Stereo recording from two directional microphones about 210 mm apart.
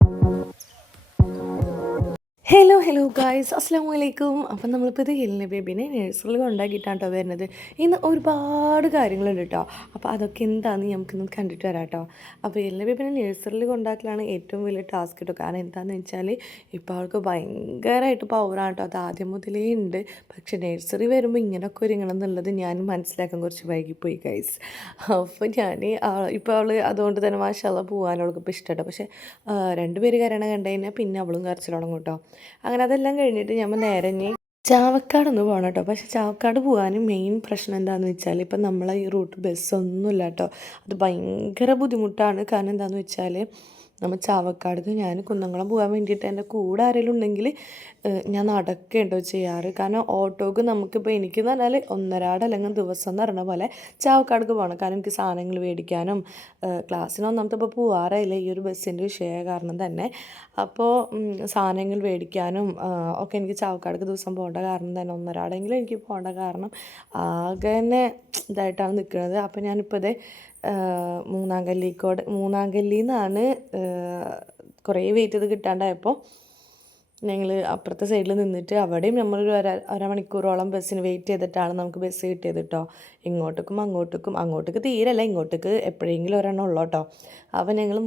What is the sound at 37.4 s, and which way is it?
Speech, 5° left (ahead or behind).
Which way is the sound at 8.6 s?
10° right (ahead or behind).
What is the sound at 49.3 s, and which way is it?
A woman's voice, 5° right (ahead or behind).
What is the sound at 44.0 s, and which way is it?
A woman's voice, 15° right (ahead or behind).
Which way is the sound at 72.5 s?
5° left (ahead or behind).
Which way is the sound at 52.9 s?
35° right (ahead or behind).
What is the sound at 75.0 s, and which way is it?
Speech, 30° right (ahead or behind).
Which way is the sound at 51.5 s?
35° right (ahead or behind).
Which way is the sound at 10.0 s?
10° left (ahead or behind).